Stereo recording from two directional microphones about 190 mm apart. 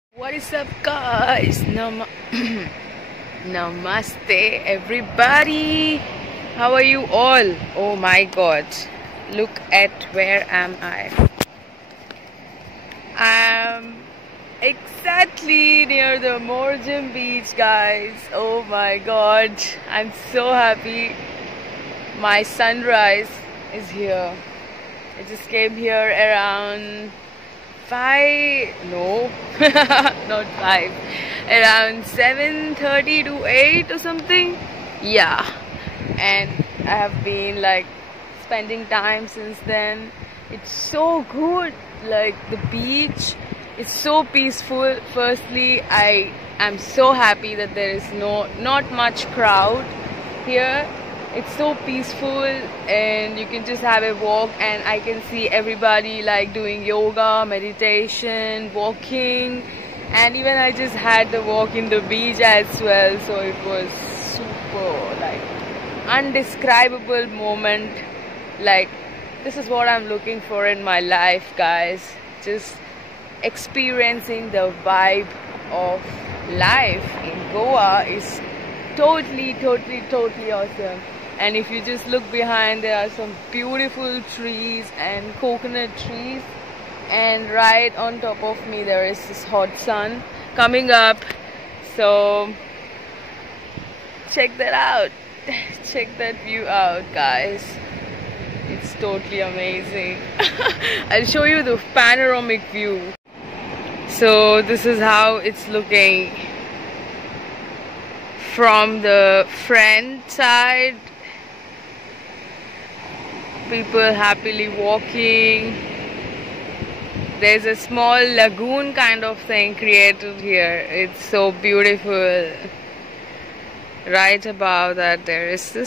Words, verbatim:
What is up, guys? Nam Namaste, everybody. How are you all? Oh my god, look at where am I. I'm exactly near the Morjam beach, guys. Oh my god, I'm so happy. My sunrise is here. I just came here around five, no, not five, around seven thirty to eight or something. Yeah, and I have been like spending time since then. It's so good. Like, the beach is so peaceful. Firstly, I am so happy that there is no not much crowd here. It's so peaceful and you can just have a walk, and I can see everybody like doing yoga, meditation, walking, and even I just had the walk in the beach as well. So it was super, like, undescribable moment. Like, this is what I'm looking for in my life, guys. Just experiencing the vibe of life in Goa is totally, totally, totally awesome. And if you just look behind, there are some beautiful trees and coconut trees, and right on top of me there is this hot sun coming up. So check that out. Check that view out, guys. It's totally amazing. I'll show you the panoramic view. So this is how it's looking from the front side. People happily walking. There's a small lagoon kind of thing created here. It's so beautiful. Right above that there is this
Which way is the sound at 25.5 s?
10° right (ahead or behind).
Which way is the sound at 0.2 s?
Centre (ahead or behind).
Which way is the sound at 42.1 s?
10° left (ahead or behind).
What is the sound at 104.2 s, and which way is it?
Speech, 5° right (ahead or behind).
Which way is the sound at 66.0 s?
5° left (ahead or behind).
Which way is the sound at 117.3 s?
Centre (ahead or behind).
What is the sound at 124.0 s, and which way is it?
Speech, centre (ahead or behind).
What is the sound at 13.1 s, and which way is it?
Speech, 10° right (ahead or behind).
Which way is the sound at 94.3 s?
10° right (ahead or behind).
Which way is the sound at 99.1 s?
Centre (ahead or behind).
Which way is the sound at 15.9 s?
15° right (ahead or behind).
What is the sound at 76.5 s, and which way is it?
Speech, 10° left (ahead or behind).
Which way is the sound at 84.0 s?
15° left (ahead or behind).